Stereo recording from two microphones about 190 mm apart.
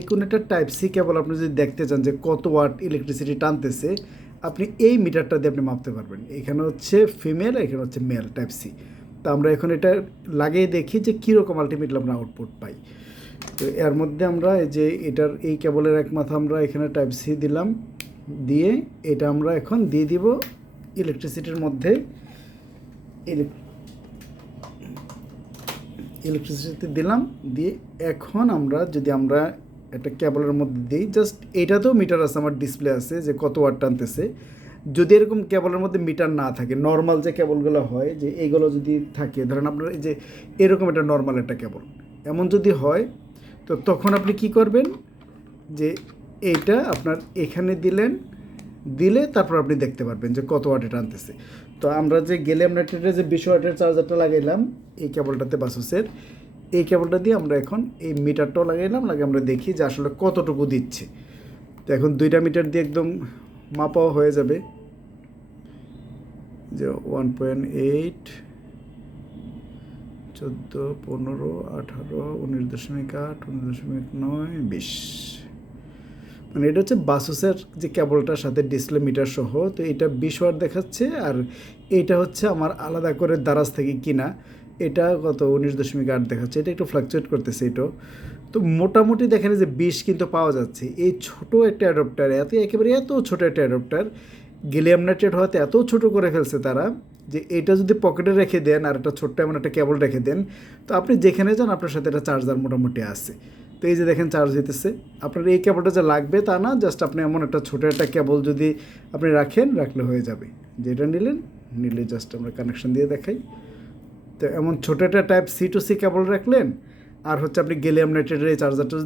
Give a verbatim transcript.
কোনো একটা type C কেবল আপনি যদি দেখতে চান যে কত ওয়াট ইলেকট্রিসিটি টানতেছে, আপনি এই মিটারটা দিয়ে আপনি মাপতে পারবেন। এখানে হচ্ছে ফিমেল, এখানে হচ্ছে মেল টাইপ সি। তো আমরা এখন এটা লাগিয়ে দেখি যে কীরকম আলটিমেটলি আমরা আউটপুট পাই। তো এর মধ্যে আমরা এই যে এটার এই কেবলের এক মাথা আমরা এখানে টাইপ সি দিলাম, দিয়ে এটা আমরা এখন দিয়ে দিব ইলেকট্রিসিটির মধ্যে। ইলেকট্রিসিটি দিলাম, দিয়ে এখন আমরা যদি আমরা একটা কেবলের মধ্যে দিই, জাস্ট এইটাতেও মিটার আছে, আমার ডিসপ্লে আছে যে কত ওয়াট টানতেছে। যদি এরকম কেবলের মধ্যে মিটার না থাকে, নর্মাল যে কেবলগুলো হয় যে এইগুলো যদি থাকে, ধরেন আপনার এই যে এরকম একটা নর্মাল একটা কেবল এমন যদি হয়, তো তখন আপনি কি করবেন যে এইটা আপনার এখানে দিলেন, দিলে তারপর আপনি দেখতে পারবেন যে কত ওয়াটে টানতেছে। তো আমরা যে গ্যালিয়াম নাইট্রেটের যে বিশ ওয়াটের চার্জারটা লাগাইলাম এই কেবলটাতে বাসুসের, এই কেবলটা দিয়ে আমরা এখন এই মিটারটাও লাগাইলাম, লাগে আমরা দেখি যে আসলে কতটুকু দিচ্ছে। তো এখন দুইটা মিটার দিয়ে একদম মাপাও হয়ে যাবে যে ওয়ান পয়েন্ট এইট, চোদ্দো, পনেরো, আঠারো, উনিশ দশমিক আট, উনিশ দশমিক নয়, বিশ। মানে এটা হচ্ছে বাসুসের যে কেবলটার সাথে ডিসপ্লে মিটার সহ। তো এটা বিশ ওয়াট দেখাচ্ছে, আর এইটা হচ্ছে আমার আলাদা করে দারাজ থেকে কিনা, এটা কত উনিশ দশমিক আট দেখাচ্ছে। এটা একটু ফ্লাকচুয়েট করতেছে এটাও। তো মোটামুটি দেখেন যে বিশ কিন্তু পাওয়া যাচ্ছে। এই ছোটো একটা অ্যাডপ্টার, এত একেবারে এত ছোটো একটা অ্যাডপ্টার, গ্যালিয়াম নাইট্রেট হয়তো এত ছোটো করে ফেলছে তারা যে এটা যদি পকেটে রেখে দেন আর একটা ছোট্ট এমন একটা কেবল রেখে দেন, তো আপনি যেখানে যান আপনার সাথে একটা চার্জার মোটামুটি আসে। তো এই যে দেখেন চার্জ হইতেছে। আপনার এই কেবলটা যে লাগবে তা না, জাস্ট আপনি এমন একটা ছোটো একটা কেবল যদি আপনি রাখেন, রাখলে হয়ে যাবে। যেটা নিলেন, নিলে জাস্ট আমরা কানেকশন দিয়ে দেখাই। তো এমন ছোটো একটা টাইপ সি টু সি কেবল রাখলেন, আর হচ্ছে আপনি গ্যালিয়াম নাইট্রেটের এই চার্জারটা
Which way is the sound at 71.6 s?
Centre (ahead or behind).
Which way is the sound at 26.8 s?
10° right (ahead or behind).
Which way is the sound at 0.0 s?
5° left (ahead or behind).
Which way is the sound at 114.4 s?
Centre (ahead or behind).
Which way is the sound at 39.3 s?
10° right (ahead or behind).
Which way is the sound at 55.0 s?
20° right (ahead or behind).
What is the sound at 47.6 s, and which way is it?
A man's voice, 5° left (ahead or behind).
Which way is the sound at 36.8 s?
15° right (ahead or behind).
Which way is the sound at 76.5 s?
Centre (ahead or behind).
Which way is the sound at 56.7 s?
10° right (ahead or behind).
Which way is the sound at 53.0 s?
40° right (ahead or behind).